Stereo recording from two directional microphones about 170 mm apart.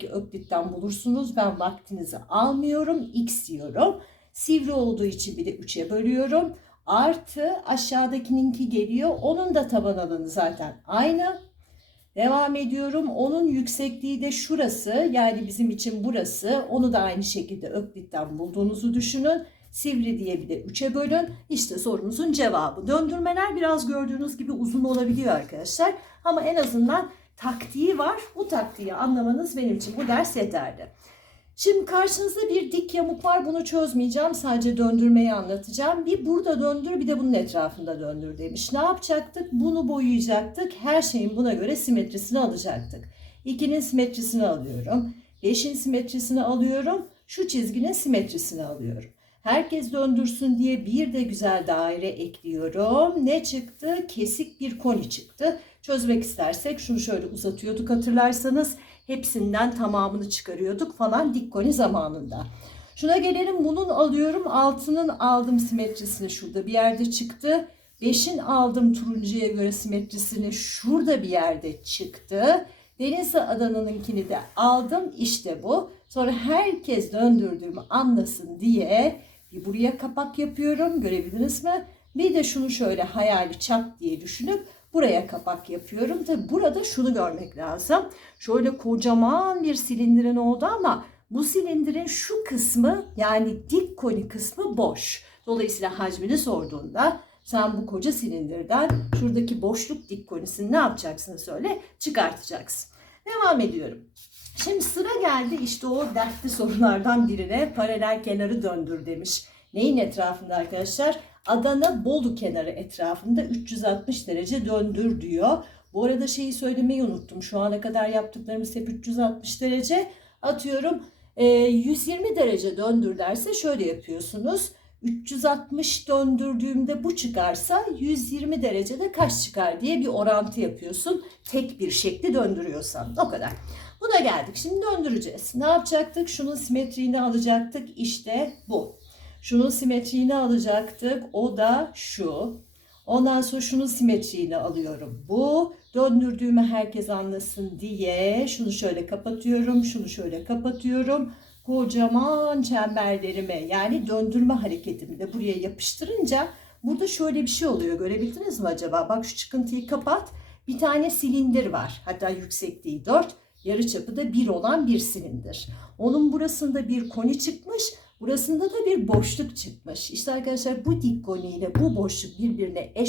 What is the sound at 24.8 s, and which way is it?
A woman's voice, 20° right (ahead or behind).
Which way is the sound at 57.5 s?
30° right (ahead or behind).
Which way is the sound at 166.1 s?
15° right (ahead or behind).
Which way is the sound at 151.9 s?
45° right (ahead or behind).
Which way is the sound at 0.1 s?
35° right (ahead or behind).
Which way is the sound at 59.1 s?
5° right (ahead or behind).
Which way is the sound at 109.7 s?
30° right (ahead or behind).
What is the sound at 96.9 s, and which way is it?
A woman's voice, 20° right (ahead or behind).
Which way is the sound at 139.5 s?
40° right (ahead or behind).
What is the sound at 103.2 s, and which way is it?
A woman's voice, 20° right (ahead or behind).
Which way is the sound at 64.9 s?
25° right (ahead or behind).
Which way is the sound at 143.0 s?
40° right (ahead or behind).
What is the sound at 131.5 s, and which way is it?
A woman's voice, 15° right (ahead or behind).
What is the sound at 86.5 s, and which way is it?
A woman's voice, 30° right (ahead or behind).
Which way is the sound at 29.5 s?
15° right (ahead or behind).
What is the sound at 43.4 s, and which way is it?
Speech, 35° right (ahead or behind).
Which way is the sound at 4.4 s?
40° right (ahead or behind).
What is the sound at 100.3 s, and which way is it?
A woman's voice, 10° right (ahead or behind).